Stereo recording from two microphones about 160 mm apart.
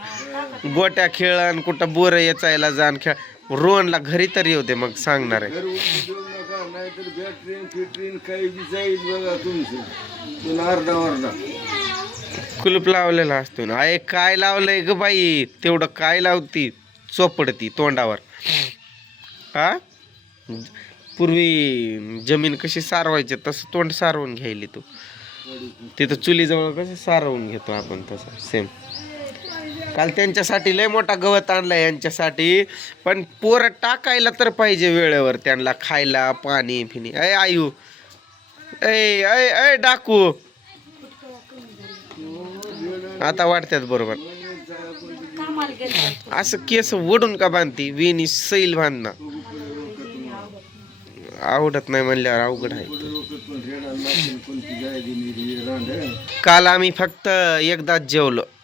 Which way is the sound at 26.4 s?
20° left (ahead or behind).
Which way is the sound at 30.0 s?
20° left (ahead or behind).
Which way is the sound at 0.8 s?
10° right (ahead or behind).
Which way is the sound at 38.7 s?
5° right (ahead or behind).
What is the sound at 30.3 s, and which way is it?
Speech, centre (ahead or behind).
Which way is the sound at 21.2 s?
25° left (ahead or behind).